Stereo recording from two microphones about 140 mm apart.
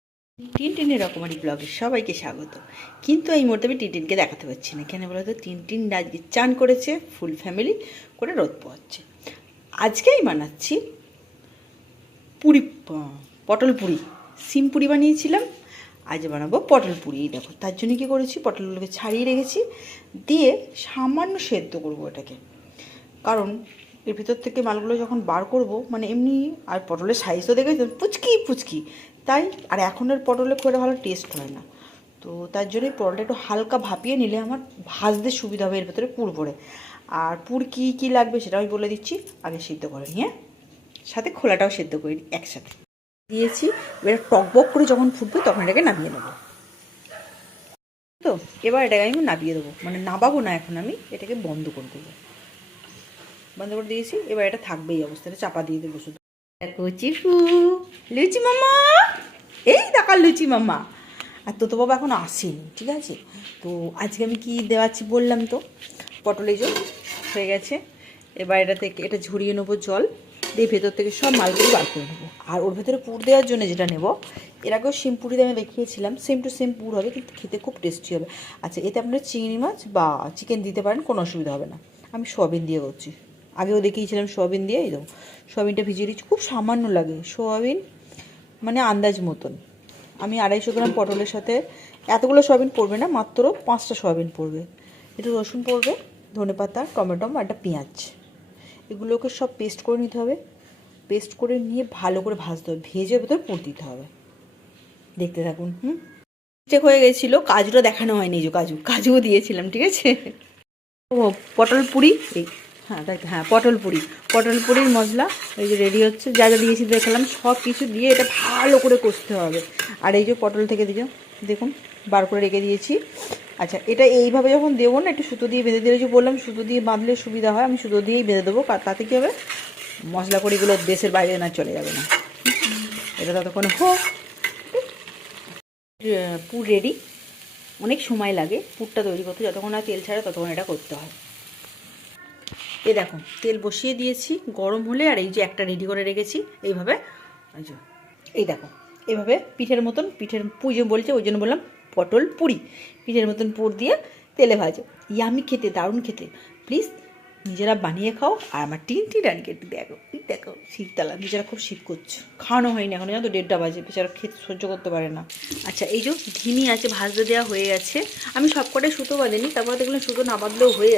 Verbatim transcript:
টিনটিনের রকমারি ব্লগে সবাইকে স্বাগত। কিন্তু এই মুহূর্তে আমি টিনটিনকে দেখাতে পারছি না, কেন বলো তো? টিনটিন আজকে চান করেছে, ফুল ফ্যামিলি করে রোদ পোয়াচ্ছে। আজকেই বানাচ্ছি পুরি, পটল পুরি। সিম পুরি বানিয়েছিলাম, আজ বানাবো পটল পুরি। দেখো তার জন্য কী করেছি, পটলগুলোকে ছাড়িয়ে রেখেছি, দিয়ে সামান্য সেদ্ধ করবো এটাকে। কারণ এর ভিতর থেকে মালগুলো যখন বার করব, মানে এমনি আর পটলের সাইজও দেখে পুচকি পুচকি, তাই আর এখনের পটলে খুব একটা ভালো টেস্ট হয় না। তো তার জন্যই পটলটা একটু হালকা ভাপিয়ে নিলে আমার ভাজতে সুবিধা হবে এর ভেতরে পুর ভরে। আর পুর কী কী লাগবে সেটা আমি বলে দিচ্ছি, আগে সিদ্ধ করে নিয়ে সাথে খোলাটাও সিদ্ধ করে নিই একসাথে দিয়েছি। এবার টকবক করে যখন ফুটবে তখন এটাকে নামিয়ে নেবো। তো এবার এটাকে আমি নামিয়ে দেবো, মানে নাবাবো না, এখন আমি এটাকে বন্ধ করে দেবো। বন্ধ করে দিয়েছি, এবার এটা থাকবে এই অবস্থাটা, চাপা দিয়ে দেবো শুধু। লুচি লুচি মামা, এই দেখার লুচি মামা। আর তো তো বাবা এখন আসেনি, ঠিক আছে? তো আজকে আমি কি দেওয়াচ্ছি বললাম তো, পটলে জল হয়ে গেছে। এবার এটা থেকে এটা ঝরিয়ে নেবো জল দিয়ে, ভেতর থেকে সব মালগুলো বার করে নেবো। আর ওর ভেতরে পুর দেওয়ার জন্য যেটা নেব, এর আগেও সিম পুরিতে আমি দেখিয়েছিলাম, সেম টু সেম পুর হবে, কিন্তু খেতে খুব টেস্টি হবে। আচ্ছা, এতে আপনারা চিংড়ি মাছ বা চিকেন দিতে পারেন, কোনো অসুবিধা হবে না। আমি সোয়াবিন দিয়ে করছি, আগেও দেখিয়েছিলাম সোয়াবিন দিয়ে। এই দেবো, সোয়াবিনটা ভিজিয়ে দিচ্ছি, খুব সামান্য লাগে সোয়াবিন, মানে আন্দাজ মতন। আমি আড়াইশো গ্রাম পটলের সাথে এতগুলো সোয়াবিন পড়বে না, মাত্র পাঁচটা সোয়াবিন পড়বে। একটু রসুন পড়বে, ধনে পাতা, টমেটো আর একটা পেঁয়াজ, এগুলোকে সব পেস্ট করে নিতে হবে। পেস্ট করে নিয়ে ভালো করে ভাজতে হবে, ভেজে ভেতরে পুর দিতে হবে। দেখতে থাকুন। হুম ঠিক হয়ে গেছিলো, কাজুটা দেখানো হয়নি, যে কাজু কাজুও দিয়েছিলাম, ঠিক আছে? ও পটল পুরি, এই হ্যাঁ তাই হ্যাঁ পটল পুরি, পটল পুরির মশলা এই যে রেডি হচ্ছে। যা যা দিয়েছি দেখালাম, সব কিছু দিয়ে এটা ভালো করে কষতে হবে। আর এই যে পটল থেকে দিয়ে দেখুন বার করে রেখে দিয়েছি। আচ্ছা, এটা এইভাবে যখন দেবো না, একটু সুতো দিয়ে বেঁধে দিলে, যে বললাম সুতো দিয়ে বাঁধলে সুবিধা হয়, আমি সুতো দিয়েই বেঁধে দেবো। তাতে কী হবে, মশলা কড়িগুলো দেশের বাইরে না চলে যাবে না। এটা ততক্ষণ হোক। পুর রেডি, অনেক সময় লাগে পুরটা তৈরি করতে, যতক্ষণ না তেল ছাড়ে ততক্ষণ এটা করতে হয়। এই দেখো তেল বসিয়ে দিয়েছি, গরম হলে, আর এই যে একটা রেডি করে রেখেছি এইভাবে। এই দেখো এইভাবে পিঠের মতন, পিঠের পুজো বলছে ওই জন্য বললাম পটল পুরি, পিঠের মতন পুর দিয়ে তেলে ভাজো। ইয়ামি খেতে, দারুণ খেতে। প্লিজ নিজেরা বানিয়ে খাও। আর আমার টিনটি রানিকে দেখো, দেখো শীততলা, নিজেরা খুব শীত করছে, খাওয়ানো হয়নি এখন, জানো তো দেড়টা বাজে, বেচারা খেতে সহ্য করতে পারে না। আচ্ছা, এই যে ধিমি আছে, ভাজতে দেওয়া হয়ে গেছে। আমি সব কটাই সুতো বাঁধিনি, তারপর দেখলাম সুতো না বাঁধলেও হয়ে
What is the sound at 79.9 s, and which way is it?
Speech, 25° left (ahead or behind).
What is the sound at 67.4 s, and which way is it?
A woman's voice, 15° left (ahead or behind).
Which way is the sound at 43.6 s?
20° left (ahead or behind).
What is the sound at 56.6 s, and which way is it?
Speech, 20° left (ahead or behind).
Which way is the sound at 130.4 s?
10° left (ahead or behind).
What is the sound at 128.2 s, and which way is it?
Speech, 15° left (ahead or behind).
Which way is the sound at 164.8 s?
25° left (ahead or behind).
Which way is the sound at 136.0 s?
20° left (ahead or behind).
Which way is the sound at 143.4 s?
25° left (ahead or behind).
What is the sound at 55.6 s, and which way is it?
Speech, 10° right (ahead or behind).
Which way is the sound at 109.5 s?
10° left (ahead or behind).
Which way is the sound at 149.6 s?
15° left (ahead or behind).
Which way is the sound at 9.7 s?
15° left (ahead or behind).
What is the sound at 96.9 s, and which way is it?
Speech, 10° left (ahead or behind).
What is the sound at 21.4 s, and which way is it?
Speech, 5° left (ahead or behind).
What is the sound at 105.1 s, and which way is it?
Speech, 10° left (ahead or behind).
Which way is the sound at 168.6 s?
20° left (ahead or behind).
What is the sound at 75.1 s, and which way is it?
Speech, 10° left (ahead or behind).